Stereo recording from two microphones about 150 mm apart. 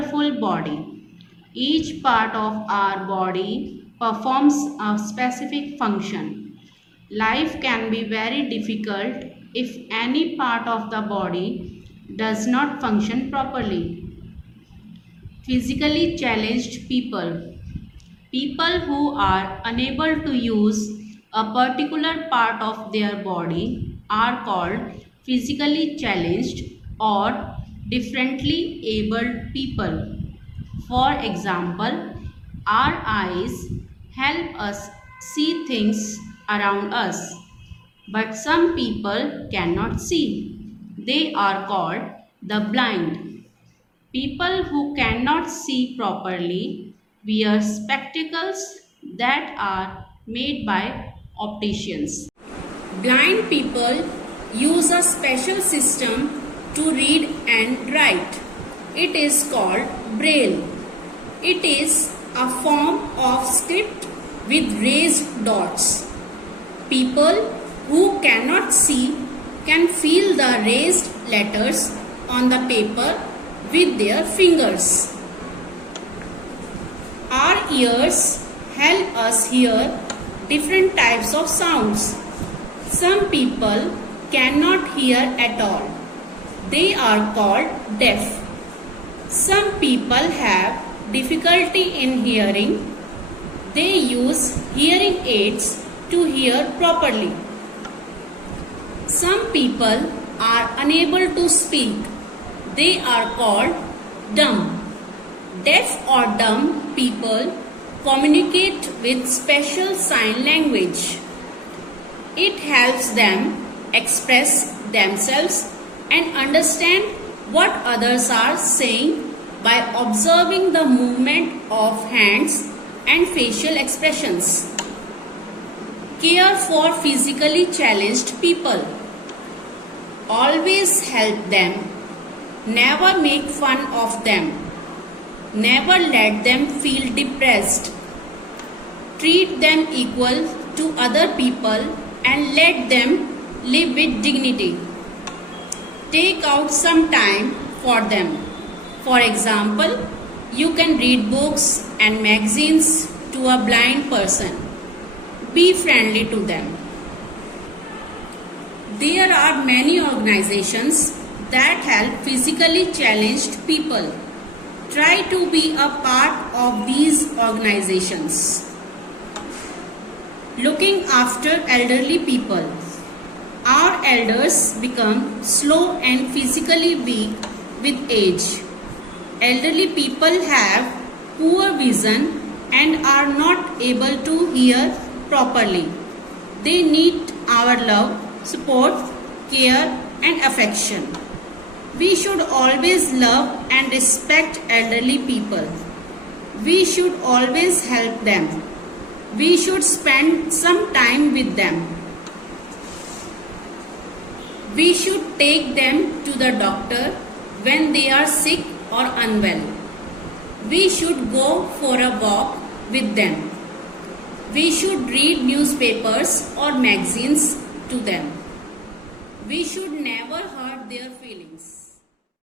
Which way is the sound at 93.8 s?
90° right.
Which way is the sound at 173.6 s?
90° right.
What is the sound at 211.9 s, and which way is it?
A woman's voice, 90° right.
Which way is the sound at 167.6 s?
80° right.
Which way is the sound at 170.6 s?
90° right.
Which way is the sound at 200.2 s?
90° right.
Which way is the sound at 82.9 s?
90° right.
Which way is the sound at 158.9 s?
90° right.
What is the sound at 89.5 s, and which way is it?
A woman's voice, 90° right.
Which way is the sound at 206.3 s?
90° right.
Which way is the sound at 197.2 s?
90° right.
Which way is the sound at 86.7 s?
90° right.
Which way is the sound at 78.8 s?
90° right.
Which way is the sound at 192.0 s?
90° right.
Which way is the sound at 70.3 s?
70° right (ahead or behind).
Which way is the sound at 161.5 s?
75° right (ahead or behind).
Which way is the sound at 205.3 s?
80° right.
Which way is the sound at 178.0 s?
90° right.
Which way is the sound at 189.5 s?
90° right.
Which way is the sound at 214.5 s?
90° right.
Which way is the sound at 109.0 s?
90° right.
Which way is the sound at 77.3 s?
90° right.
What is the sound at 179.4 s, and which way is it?
A woman's voice, 90° right.